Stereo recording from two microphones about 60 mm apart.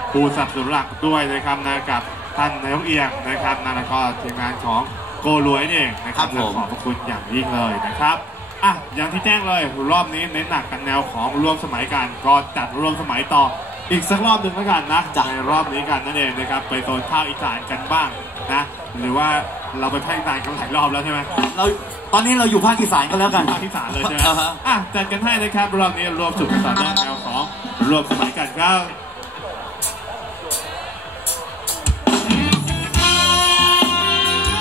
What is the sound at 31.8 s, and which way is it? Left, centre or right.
Music, left.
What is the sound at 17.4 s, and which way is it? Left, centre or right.
A man's voice, left.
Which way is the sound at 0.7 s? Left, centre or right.
Centre.